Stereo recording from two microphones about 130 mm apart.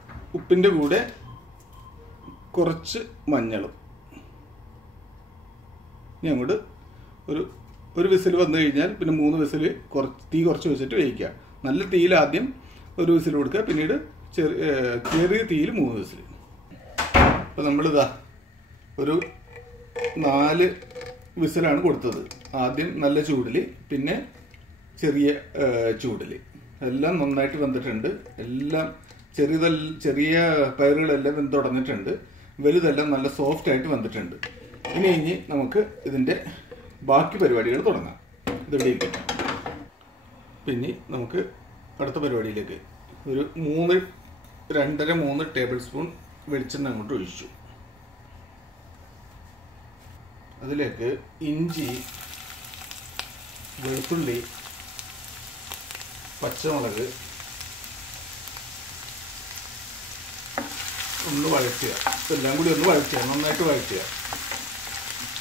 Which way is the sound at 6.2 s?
50° right (ahead or behind).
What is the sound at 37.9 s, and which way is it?
A man's voice, 85° right.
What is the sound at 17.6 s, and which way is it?
Speech, 75° right (ahead or behind).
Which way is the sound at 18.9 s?
90° right.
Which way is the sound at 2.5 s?
60° right (ahead or behind).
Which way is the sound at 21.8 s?
90° right.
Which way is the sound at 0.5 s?
65° right (ahead or behind).